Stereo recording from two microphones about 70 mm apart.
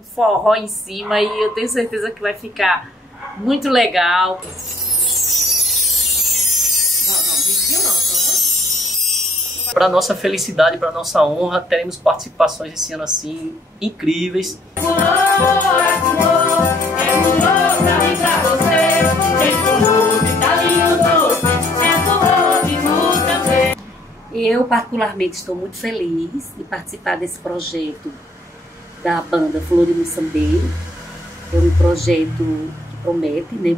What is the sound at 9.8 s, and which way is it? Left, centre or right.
Speech, centre.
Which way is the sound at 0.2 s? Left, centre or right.
Centre.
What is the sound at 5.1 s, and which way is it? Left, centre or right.
Music, centre.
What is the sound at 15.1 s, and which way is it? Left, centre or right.
Music, left.